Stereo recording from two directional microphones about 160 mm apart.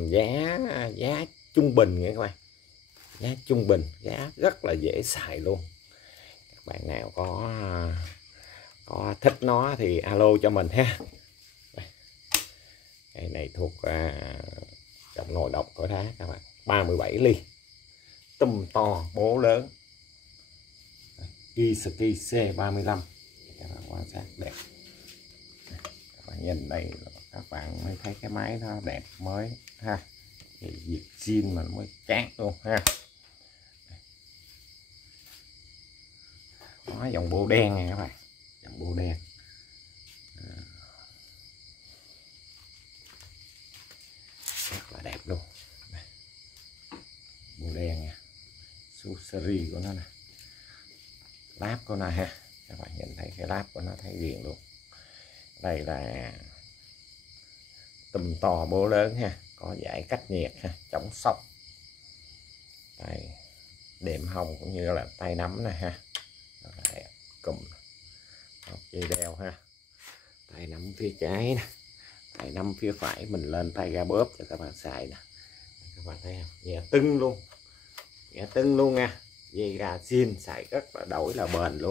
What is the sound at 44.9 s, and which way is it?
Cricket, centre (ahead or behind).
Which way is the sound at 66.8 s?
10° right (ahead or behind).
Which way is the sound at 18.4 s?
10° left (ahead or behind).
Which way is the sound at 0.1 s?
35° left (ahead or behind).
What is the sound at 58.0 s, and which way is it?
Speech, centre (ahead or behind).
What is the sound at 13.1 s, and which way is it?
Speech, 35° left (ahead or behind).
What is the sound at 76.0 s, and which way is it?
Speech, centre (ahead or behind).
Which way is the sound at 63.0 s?
Centre (ahead or behind).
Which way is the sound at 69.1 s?
10° right (ahead or behind).